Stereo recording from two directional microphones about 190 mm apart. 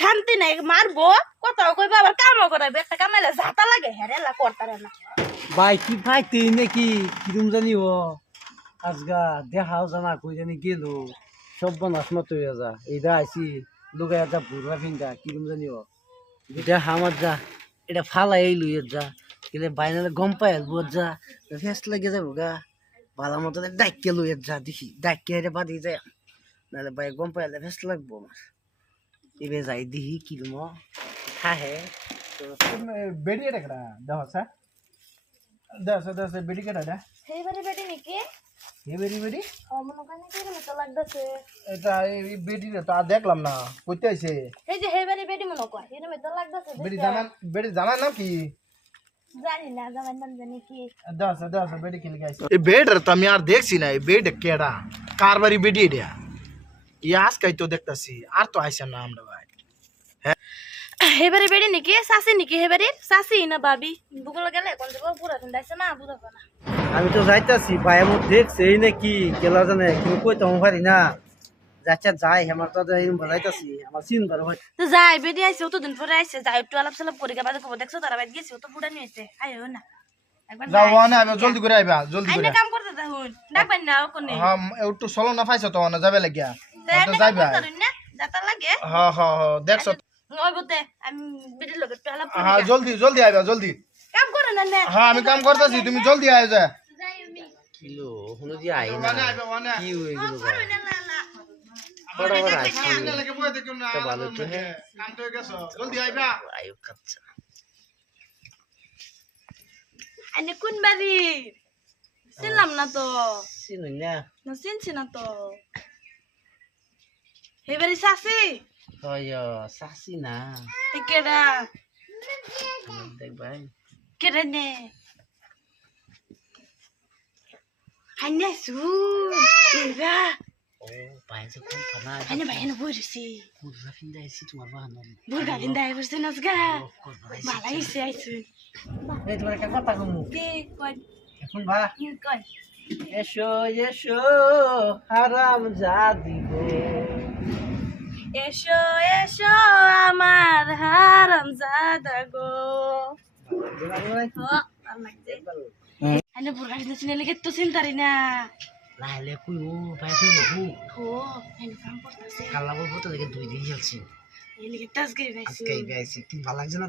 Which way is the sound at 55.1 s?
Centre (ahead or behind).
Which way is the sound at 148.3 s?
5° left (ahead or behind).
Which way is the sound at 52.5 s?
Centre (ahead or behind).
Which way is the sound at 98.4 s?
5° left (ahead or behind).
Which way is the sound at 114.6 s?
10° left (ahead or behind).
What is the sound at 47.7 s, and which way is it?
A woman's voice, centre (ahead or behind).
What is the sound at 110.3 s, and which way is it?
Speech, 15° left (ahead or behind).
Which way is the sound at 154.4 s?
5° left (ahead or behind).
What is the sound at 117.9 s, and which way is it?
Speech, 10° left (ahead or behind).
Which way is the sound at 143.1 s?
10° left (ahead or behind).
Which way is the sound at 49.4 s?
5° left (ahead or behind).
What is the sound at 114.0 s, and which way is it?
Speech, 5° right (ahead or behind).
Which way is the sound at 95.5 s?
5° right (ahead or behind).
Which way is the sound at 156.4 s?
10° left (ahead or behind).